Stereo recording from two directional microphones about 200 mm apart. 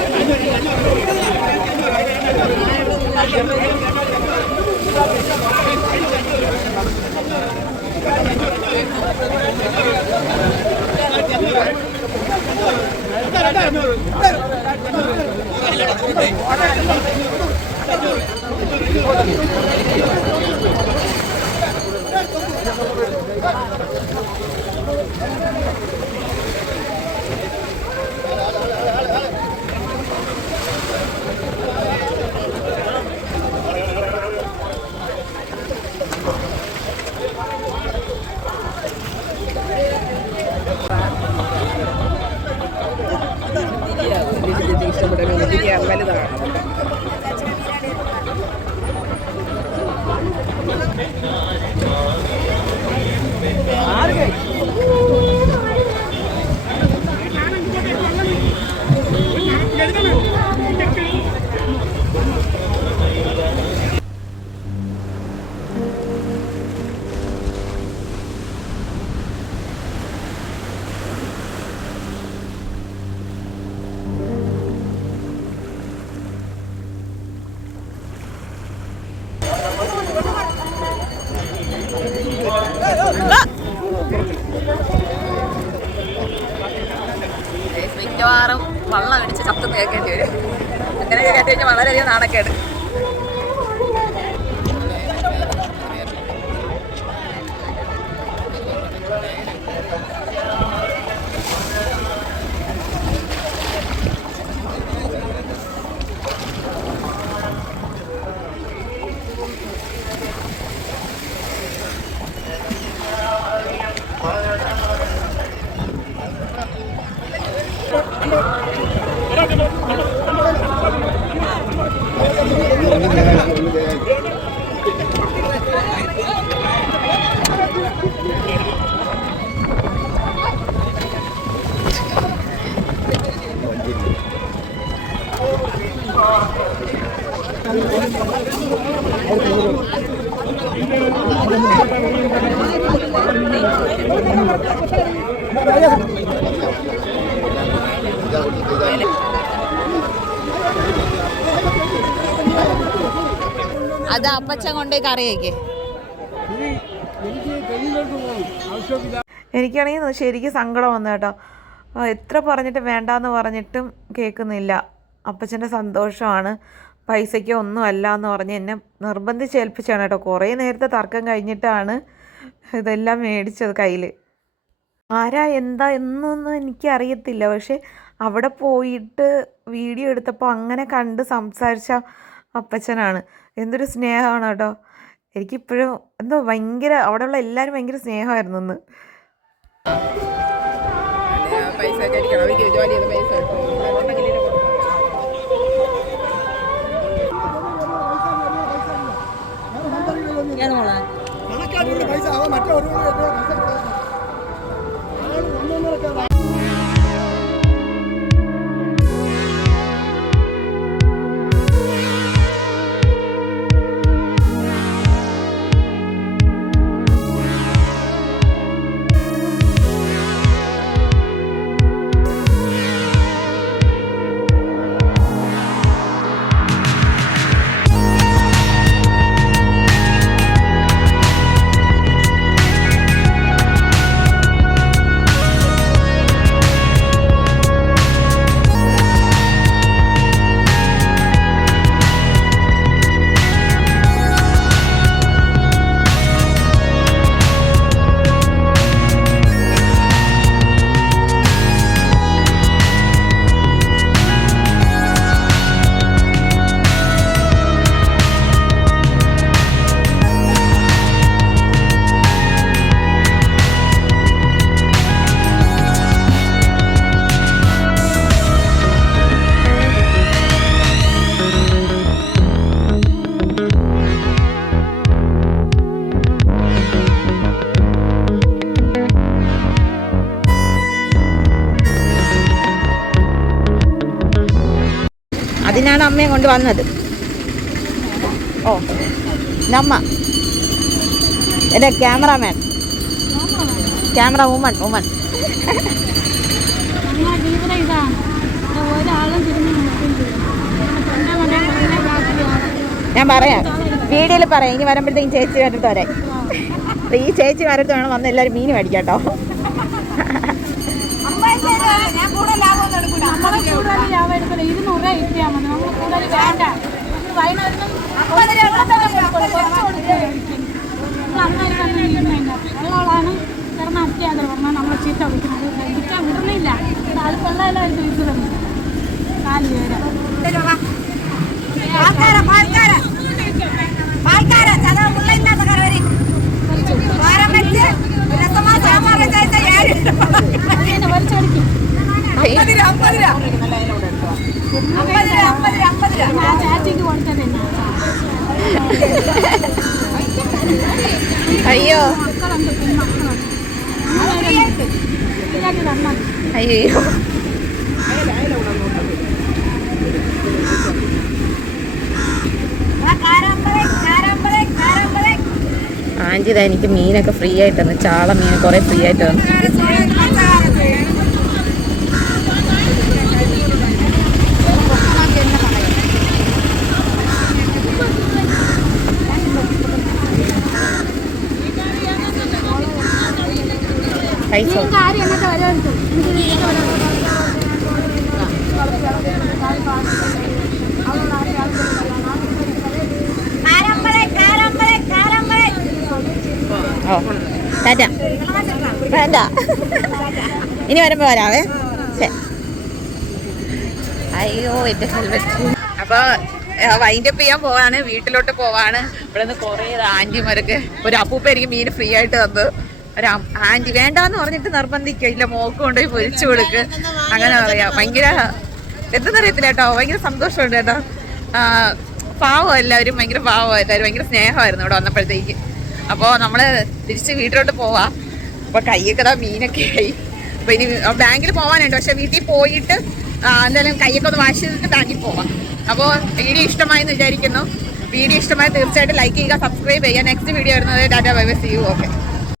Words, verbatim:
മിക്കവാറും വള്ളം അടിച്ച് ചത്തും കേൾക്കേണ്ടി വരും. അങ്ങനെയൊക്കെ കേട്ട് കഴിഞ്ഞാൽ വളരെയധികം നാണക്കേട്. അത് അപ്പച്ചൻ കൊണ്ട് കറി വയ്ക്കേ. എനിക്കാണെങ്കിൽ ശരിക്കും സങ്കടം വന്നു കേട്ടോ. എത്ര പറഞ്ഞിട്ട് വേണ്ടാന്ന് പറഞ്ഞിട്ടും കേൾക്കുന്നില്ല. അപ്പച്ചൻ്റെ സന്തോഷമാണ്, പൈസയ്ക്കോ ഒന്നും അല്ല എന്ന് പറഞ്ഞ് എന്നെ നിർബന്ധിച്ചേൽപ്പിച്ചാണ് കേട്ടോ. കുറേ നേരത്തെ തർക്കം കഴിഞ്ഞിട്ടാണ് ഇതെല്ലാം മേടിച്ചത് കയ്യിൽ. ആരാ എന്താ എന്നൊന്നും എനിക്കറിയത്തില്ല. പക്ഷെ അവിടെ പോയിട്ട് വീഡിയോ എടുത്തപ്പോൾ അങ്ങനെ കണ്ട് സംസാരിച്ച അപ്പച്ചനാണ്. എന്തൊരു സ്നേഹമാണ് കേട്ടോ. എനിക്കിപ്പോഴും എന്തോ ഭയങ്കര അവിടെയുള്ള എല്ലാവരും ഭയങ്കര സ്നേഹമായിരുന്നു ഇന്ന്. അതിനാണ് അമ്മയെ കൊണ്ട് വന്നത്. ഓ നമ്മ എൻ്റെ ക്യാമറാമാൻ, ക്യാമറ വുമൺ വുമൺ ഞാൻ പറയാം, വീഡിയോയിൽ പറയാം. ഇനി വരുമ്പോഴത്തേക്കും ചേച്ചി വരത്ത് വരാം. അപ്പം ഈ ചേച്ചി വരത്ത് വേണം വന്ന് എല്ലാവരും മീൻ മേടിക്കാം കേട്ടോ. നമ്മളെ ചീത്ത വിളിക്കുന്നത് വിൽക്കാൻ വിടുന്നില്ല. അത് കൊള്ളാമല്ലായിരുന്നു ഇത് തന്നെ നാല് അയ്യോ അയ്യോ ആൻറ്റിതാ എനിക്ക് മീനൊക്കെ ഫ്രീ ആയിട്ട് തന്നു. ചാള മീൻ കുറേ ഫ്രീ ആയിട്ട് തന്നു. ഓ ടാറ്റ വേണ്ട, ഇനി വരുമ്പോൾ വരാവേ. അയ്യോ എൻ്റെ ഹെൽമെറ്റ്. അപ്പോൾ വൈൻഡപ്പ് ചെയ്യാൻ പോവാണ്, വീട്ടിലോട്ട് പോവാണ്. ഇവിടെ നിന്ന് കുറേ ആൻറ്റിമാരൊക്കെ ഒരു അപ്പൂപ്പ എനിക്ക് മീൻ ഫ്രീ ആയിട്ട് തന്നു. ഒരു ആൻറ്റി വേണ്ടാന്ന് പറഞ്ഞിട്ട് നിർബന്ധിക്കുക, ഇല്ല മോക്ക് കൊണ്ടുപോയി പൊരിച്ചു കൊടുക്ക് അങ്ങനെ പറയാം. ഭയങ്കര എന്തെന്നറിയത്തില്ല കേട്ടോ, ഭയങ്കര സന്തോഷമുണ്ട് കേട്ടോ. പാവം എല്ലാവരും, ഭയങ്കര പാവം എല്ലാവരും, ഭയങ്കര സ്നേഹമായിരുന്നു ഇവിടെ വന്നപ്പോഴത്തേക്ക്. അപ്പോൾ നമ്മൾ തിരിച്ച് വീട്ടിലോട്ട് പോവാം. അപ്പോൾ കൈയൊക്കെ ഇതാ മീനൊക്കെ ആയി. അപ്പോൾ ഇനി ബാങ്കിൽ പോകാനുണ്ട്, പക്ഷെ വീട്ടിൽ പോയിട്ട് എന്തായാലും കൈയൊക്കെ ഒന്ന് വാഷ് ചെയ്തിട്ട് ബാങ്കിൽ പോവാം. അപ്പോൾ വീഡിയോ ഇഷ്ടമായെന്ന് വിചാരിക്കുന്നു. വീഡിയോ ഇഷ്ടമായി തീർച്ചയായിട്ടും ലൈക്ക് ചെയ്യുക, സബ്സ്ക്രൈബ് ചെയ്യുക. നെക്സ്റ്റ് വീഡിയോ വരുന്നത് tata bye bye, see you. Okay.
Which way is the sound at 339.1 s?
50° left (ahead or behind).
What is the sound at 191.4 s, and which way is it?
Music, 35° right (ahead or behind).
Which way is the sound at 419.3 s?
10° left (ahead or behind).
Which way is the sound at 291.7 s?
10° left (ahead or behind).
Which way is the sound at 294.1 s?
5° left (ahead or behind).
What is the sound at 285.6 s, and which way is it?
Speech, centre (ahead or behind).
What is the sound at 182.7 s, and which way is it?
A woman's voice, centre (ahead or behind).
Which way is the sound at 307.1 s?
5° left (ahead or behind).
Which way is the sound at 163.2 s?
10° right (ahead or behind).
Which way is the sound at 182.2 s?
10° right (ahead or behind).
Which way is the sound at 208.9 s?
Centre (ahead or behind).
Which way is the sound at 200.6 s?
55° left (ahead or behind).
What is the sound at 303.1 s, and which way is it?
A woman's voice, 5° left (ahead or behind).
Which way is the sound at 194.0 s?
40° right (ahead or behind).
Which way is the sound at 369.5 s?
45° left (ahead or behind).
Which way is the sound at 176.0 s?
Centre (ahead or behind).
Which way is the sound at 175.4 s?
5° left (ahead or behind).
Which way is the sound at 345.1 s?
5° left (ahead or behind).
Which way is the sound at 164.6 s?
15° right (ahead or behind).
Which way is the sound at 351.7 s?
5° left (ahead or behind).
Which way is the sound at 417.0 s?
35° left (ahead or behind).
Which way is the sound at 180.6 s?
Centre (ahead or behind).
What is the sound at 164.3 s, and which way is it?
A woman's voice, centre (ahead or behind).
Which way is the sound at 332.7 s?
45° left (ahead or behind).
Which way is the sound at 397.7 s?
10° left (ahead or behind).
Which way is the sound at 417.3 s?
10° left (ahead or behind).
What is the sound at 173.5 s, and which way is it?
A woman's voice, centre (ahead or behind).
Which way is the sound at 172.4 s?
Centre (ahead or behind).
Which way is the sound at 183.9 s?
10° right (ahead or behind).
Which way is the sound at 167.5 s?
Centre (ahead or behind).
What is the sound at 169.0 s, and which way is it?
A woman's voice, 10° right (ahead or behind).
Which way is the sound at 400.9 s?
5° left (ahead or behind).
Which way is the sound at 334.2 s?
45° left (ahead or behind).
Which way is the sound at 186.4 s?
Centre (ahead or behind).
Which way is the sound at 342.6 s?
55° left (ahead or behind).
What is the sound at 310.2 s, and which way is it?
Vehicle, 5° left (ahead or behind).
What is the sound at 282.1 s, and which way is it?
Music, centre (ahead or behind).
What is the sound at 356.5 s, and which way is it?
A woman's voice, 5° left (ahead or behind).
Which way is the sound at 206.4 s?
Centre (ahead or behind).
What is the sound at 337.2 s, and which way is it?
Vehicle, 45° left (ahead or behind).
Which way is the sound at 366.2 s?
5° right (ahead or behind).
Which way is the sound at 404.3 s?
Centre (ahead or behind).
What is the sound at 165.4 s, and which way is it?
A woman's voice, 10° right (ahead or behind).